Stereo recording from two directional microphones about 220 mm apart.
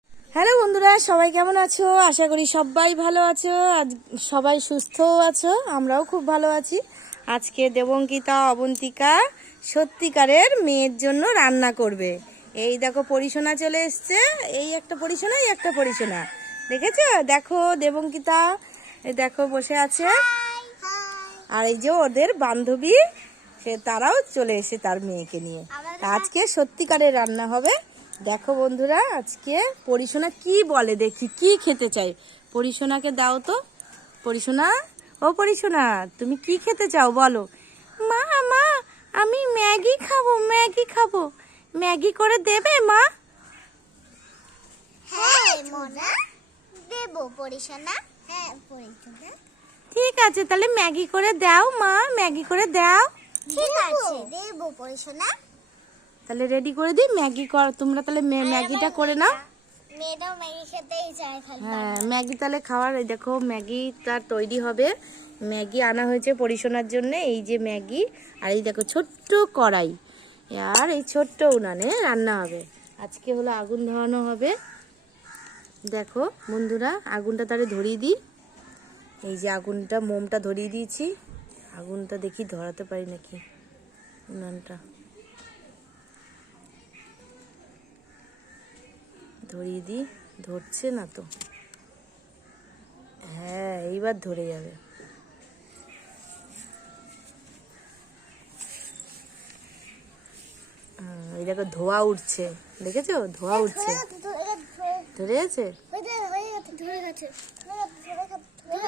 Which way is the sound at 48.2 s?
25° left (ahead or behind).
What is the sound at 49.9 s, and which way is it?
Speech, 10° right (ahead or behind).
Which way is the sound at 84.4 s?
10° right (ahead or behind).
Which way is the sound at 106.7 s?
45° right (ahead or behind).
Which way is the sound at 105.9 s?
25° right (ahead or behind).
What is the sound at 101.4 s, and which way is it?
A child's voice, 10° right (ahead or behind).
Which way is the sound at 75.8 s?
15° right (ahead or behind).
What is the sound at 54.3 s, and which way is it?
A child's voice, 10° right (ahead or behind).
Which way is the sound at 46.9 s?
5° left (ahead or behind).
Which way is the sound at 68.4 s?
20° right (ahead or behind).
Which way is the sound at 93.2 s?
15° right (ahead or behind).